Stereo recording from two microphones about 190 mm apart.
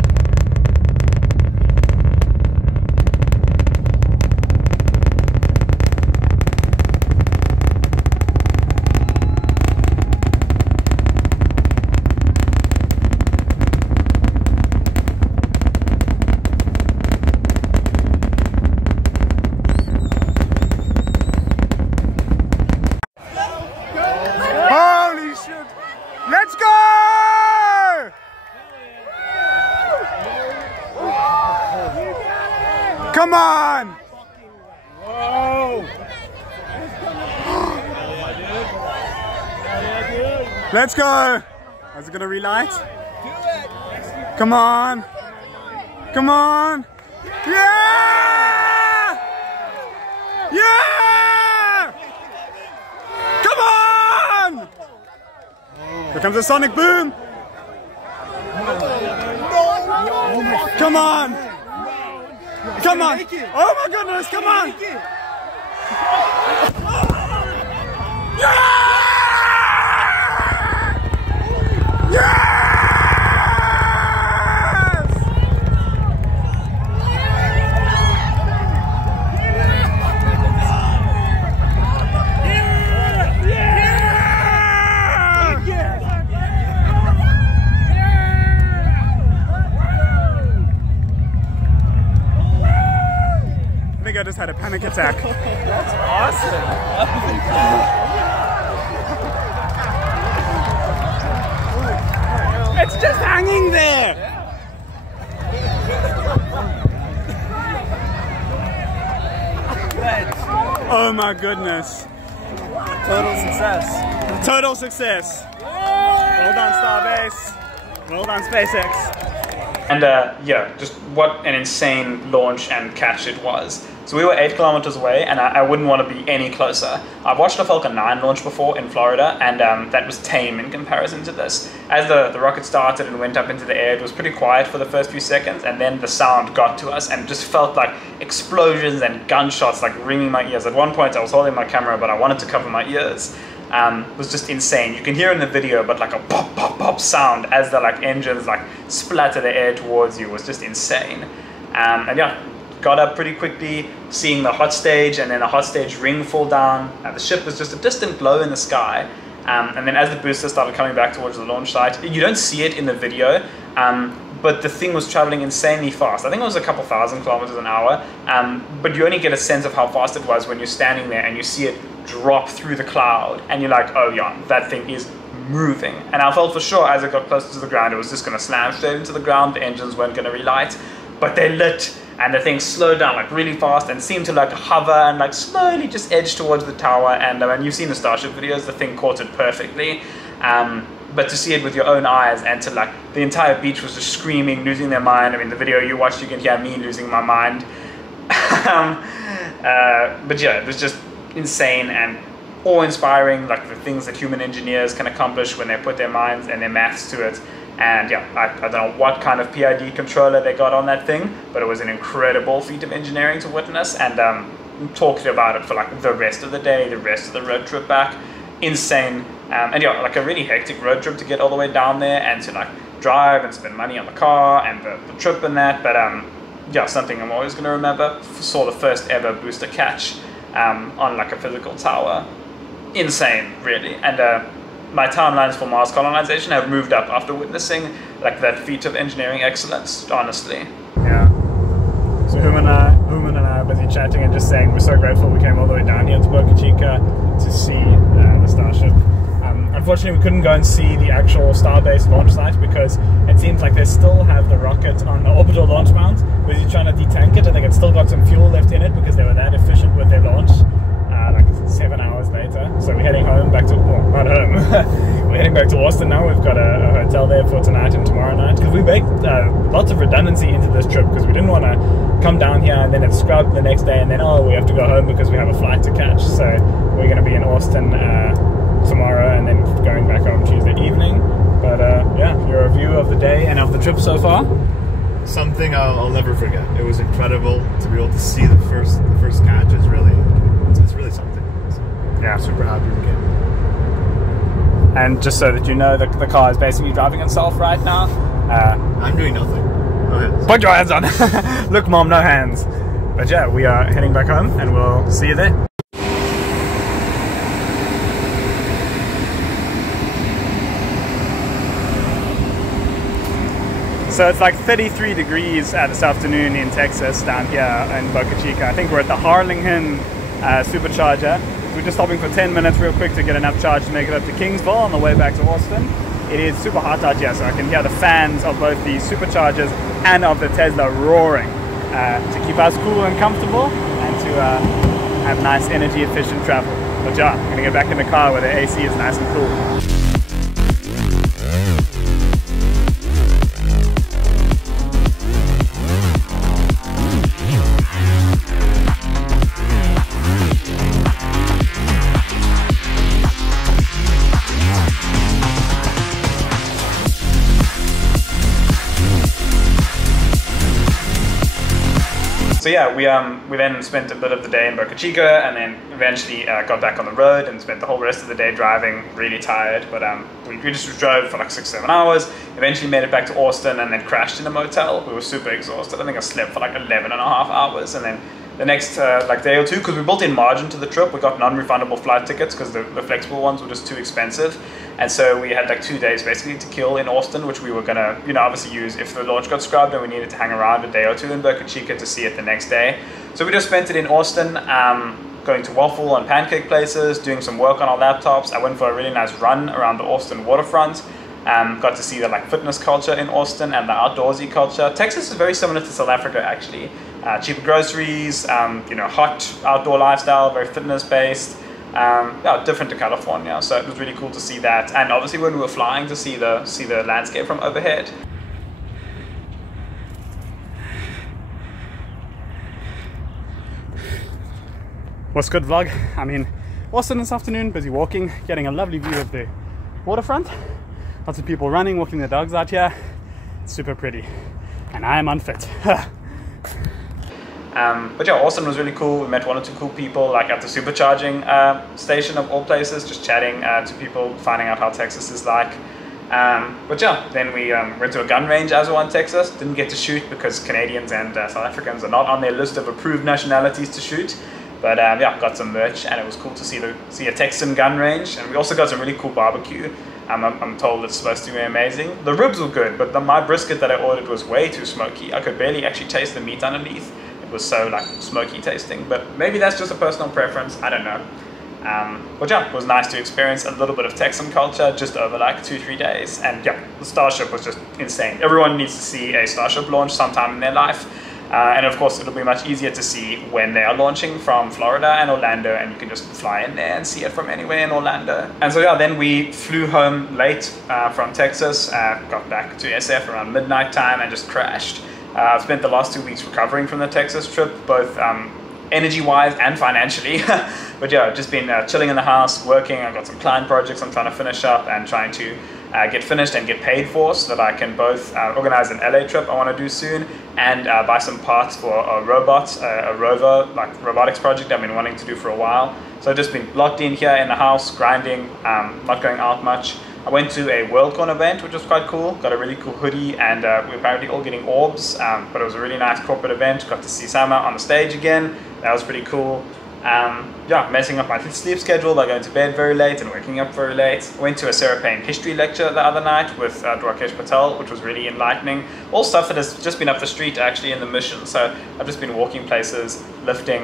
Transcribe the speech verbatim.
Let's go! Come on! Whoa! Let's go! Is it gonna relight? Come on! Come on! Yeah! Yeah! Come on! Here comes a sonic boom! Come on! Come on! Oh my goodness! Come on! Yeah! I think I just had a panic attack. That's awesome. It's just hanging there. Oh my goodness. Total success. Total success. Well done, Starbase. Well done, SpaceX. And uh, yeah, just what an insane launch and catch it was. So we were eight kilometers away, and I, I wouldn't want to be any closer. I've watched a Falcon nine launch before in Florida, and um, that was tame in comparison to this. As the, the rocket started and went up into the air, it was pretty quiet for the first few seconds, and then the sound got to us, and just felt like explosions and gunshots like ringing my ears. At one point, I was holding my camera, but I wanted to cover my ears. Um, it was just insane. You can hear in the video, but like a pop, pop, pop sound as the like engines like splatter the air towards you was just insane. Um, and yeah, got up pretty quickly, seeing the hot stage and then the hot stage ring fall down. Uh, the ship was just a distant glow in the sky. Um, and then as the booster started coming back towards the launch site, you don't see it in the video, um, but the thing was traveling insanely fast. I think it was a couple thousand kilometers an hour, um, but you only get a sense of how fast it was when you're standing there and you see it drop through the cloud and you're like, oh yeah, that thing is moving. And I felt for sure as it got closer to the ground, it was just going to slam straight into the ground. The engines weren't going to relight, but they lit, and the thing slowed down like really fast and seemed to like hover and like slowly just edge towards the tower. And uh, you've seen the Starship videos, the thing caught it perfectly. Um, but to see it with your own eyes and to like, the entire beach was just screaming, losing their mind. I mean, the video you watched, you can hear me losing my mind. um, uh, but yeah, it was just insane and awe-inspiring, like the things that human engineers can accomplish when they put their minds and their maths to it. And yeah, I, I don't know what kind of P I D controller they got on that thing, but it was an incredible feat of engineering to witness, and um, talked about it for like the rest of the day, the rest of the road trip back. Insane. Um, and yeah, like a really hectic road trip to get all the way down there and to like drive and spend money on the car and the, the trip and that. But um, yeah, something I'm always going to remember. Saw the first ever booster catch um, on like a physical tower. Insane, really. And uh, my timelines for Mars colonization have moved up after witnessing like that feat of engineering excellence, honestly. Yeah. So Human and I, Human and I are busy chatting and just saying we're so grateful we came all the way down here to Boca Chica to see uh, the Starship. Um, unfortunately, we couldn't go and see the actual Starbase launch site because it seems like they still have the rocket on the orbital launch mount. Busy trying to detank it. I think it's still got some fuel left in it because they were that efficient with their launch. Uh, like seven hours later, so we're heading home back to, well, not home, we're heading back to Austin now. We've got a, a hotel there for tonight and tomorrow night, because we baked uh, lots of redundancy into this trip, because we didn't want to come down here and then it's scrubbed the next day and then, oh, we have to go home because we have a flight to catch. So we're going to be in Austin uh, tomorrow and then going back home Tuesday evening. But uh, yeah, your review of the day and of the trip so far? Something I'll, I'll never forget. It was incredible to be able to see the first, the first catch. Is really It's really something. Yeah, super happy with it. And just so that you know, the, the car is basically driving itself right now. Uh, I'm doing nothing. No hands. Put your hands on. Look, Mom, no hands. But yeah, we are heading back home and we'll see you there. So it's like thirty-three degrees uh, this afternoon in Texas down here in Boca Chica. I think we're at the Harlingen uh, Supercharger. We're just stopping for ten minutes real quick to get enough charge to make it up to Kingsville on the way back to Austin. It is super hot out here, so I can hear the fans of both the Superchargers and of the Tesla roaring uh, to keep us cool and comfortable and to uh, have nice energy efficient travel. But yeah, I'm gonna get back in the car where the A C is nice and cool. So yeah, we um we then spent a bit of the day in Boca Chica, and then eventually uh, got back on the road and spent the whole rest of the day driving, really tired. But um we, we just drove for like six, seven hours. Eventually made it back to Austin, and then crashed in a motel. We were super exhausted. I think I slept for like eleven and a half hours, and then the next uh, like day or two, because we built in margin to the trip, we got non-refundable flight tickets because the, the flexible ones were just too expensive. And so we had like two days basically to kill in Austin, which we were gonna, you know, obviously use if the launch got scrubbed, and we needed to hang around a day or two in Boca Chica to see it the next day. So we just spent it in Austin, um, going to waffle and pancake places, doing some work on our laptops. I went for a really nice run around the Austin waterfront. Um, got to see the like fitness culture in Austin and the outdoorsy culture. Texas is very similar to South Africa actually. Uh, cheaper groceries, um, you know, hot outdoor lifestyle, very fitness based. Um, yeah, different to California, so it was really cool to see that. And obviously when we were flying, to see the see the landscape from overhead. What's good, vlog? I'm in Austin this afternoon, busy walking, getting a lovely view of the waterfront. Lots of people running, walking their dogs out here. It's super pretty, and I am unfit. Um, but yeah, Austin was really cool. We met one or two cool people, like at the supercharging uh, station of all places, just chatting uh, to people, finding out how Texas is like. Um, but yeah, then we um, went to a gun range as well in Texas. Didn't get to shoot because Canadians and uh, South Africans are not on their list of approved nationalities to shoot. But um, yeah, got some merch, and it was cool to see the see a Texan gun range. And we also got some really cool barbecue. Um, I'm, I'm told it's supposed to be amazing. The ribs were good, but the, my brisket that I ordered was way too smoky. I could barely actually taste the meat underneath. Was so like smoky tasting, but maybe that's just a personal preference, I don't know. Um, but yeah, it was nice to experience a little bit of Texan culture just over like two, three days. And yeah, the Starship was just insane. Everyone needs to see a Starship launch sometime in their life. Uh, and of course, it'll be much easier to see when they are launching from Florida and Orlando, and you can just fly in there and see it from anywhere in Orlando. And so yeah, then we flew home late uh, from Texas, uh, got back to S F around midnight time and just crashed. Uh, I've spent the last two weeks recovering from the Texas trip, both um, energy-wise and financially. But yeah, I've just been uh, chilling in the house, working. I've got some client projects I'm trying to finish up and trying to uh, get finished and get paid for, so that I can both uh, organize an L A trip I want to do soon, and uh, buy some parts for a robot, uh, a rover, like robotics project I've been wanting to do for a while. So I've just been locked in here in the house, grinding, um, not going out much. I went to a Worldcon event, which was quite cool. Got a really cool hoodie, and uh, we were apparently all getting orbs, um, but it was a really nice corporate event. Got to see Sama on the stage again. That was pretty cool. Um, yeah, messing up my sleep schedule by going to bed very late and waking up very late. Went to a Sarah Payne history lecture the other night with uh, Dwarkesh Patel, which was really enlightening. All stuff that has just been up the street actually in the Mission. So I've just been walking places, lifting,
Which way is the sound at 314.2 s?
5° left (ahead or behind).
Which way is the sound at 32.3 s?
70° left (ahead or behind).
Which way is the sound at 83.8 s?
55° left (ahead or behind).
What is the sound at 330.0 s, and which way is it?
Speech, 5° left (ahead or behind).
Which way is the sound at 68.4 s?
35° left (ahead or behind).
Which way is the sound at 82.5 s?
55° left (ahead or behind).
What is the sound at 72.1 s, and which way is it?
Screaming, 20° left (ahead or behind).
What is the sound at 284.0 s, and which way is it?
Speech, 30° left (ahead or behind).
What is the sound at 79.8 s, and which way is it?
Vehicle, 60° left (ahead or behind).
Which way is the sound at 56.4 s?
35° left (ahead or behind).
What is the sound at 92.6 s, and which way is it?
Screaming, 50° left (ahead or behind).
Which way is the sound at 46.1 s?
30° left (ahead or behind).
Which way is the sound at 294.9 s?
5° left (ahead or behind).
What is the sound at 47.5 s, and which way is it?
Screaming, 25° left (ahead or behind).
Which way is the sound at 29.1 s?
70° left (ahead or behind).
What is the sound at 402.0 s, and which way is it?
Speech, centre (ahead or behind).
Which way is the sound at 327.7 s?
Centre (ahead or behind).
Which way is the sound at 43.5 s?
65° left (ahead or behind).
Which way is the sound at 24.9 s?
20° left (ahead or behind).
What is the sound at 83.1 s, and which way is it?
Run, 35° left (ahead or behind).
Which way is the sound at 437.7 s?
Centre (ahead or behind).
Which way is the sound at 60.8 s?
35° left (ahead or behind).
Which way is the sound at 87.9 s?
65° left (ahead or behind).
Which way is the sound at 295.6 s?
15° right (ahead or behind).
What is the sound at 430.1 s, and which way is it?
Speech, 10° right (ahead or behind).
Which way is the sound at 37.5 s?
25° left (ahead or behind).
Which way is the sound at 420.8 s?
5° left (ahead or behind).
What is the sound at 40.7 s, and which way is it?
Speech, 30° left (ahead or behind).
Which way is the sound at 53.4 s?
35° left (ahead or behind).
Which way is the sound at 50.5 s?
30° left (ahead or behind).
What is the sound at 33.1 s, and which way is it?
Speech, 20° left (ahead or behind).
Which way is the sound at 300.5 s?
Centre (ahead or behind).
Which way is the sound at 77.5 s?
50° right (ahead or behind).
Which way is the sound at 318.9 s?
5° left (ahead or behind).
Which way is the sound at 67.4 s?
45° right (ahead or behind).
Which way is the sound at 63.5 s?
35° left (ahead or behind).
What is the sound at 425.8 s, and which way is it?
Speech, 5° right (ahead or behind).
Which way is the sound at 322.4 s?
Centre (ahead or behind).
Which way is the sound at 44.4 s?
25° left (ahead or behind).